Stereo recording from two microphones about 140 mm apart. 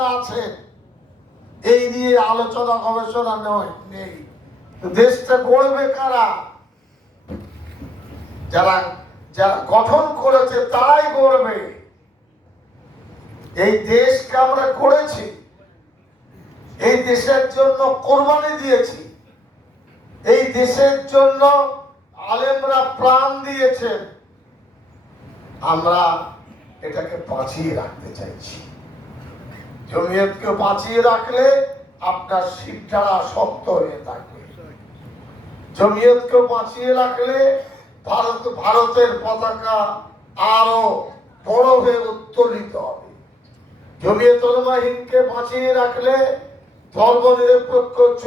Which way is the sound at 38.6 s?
10° left (ahead or behind).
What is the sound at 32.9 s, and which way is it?
Speech, 10° left (ahead or behind).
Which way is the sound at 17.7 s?
25° left (ahead or behind).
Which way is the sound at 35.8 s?
15° left (ahead or behind).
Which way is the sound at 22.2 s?
20° left (ahead or behind).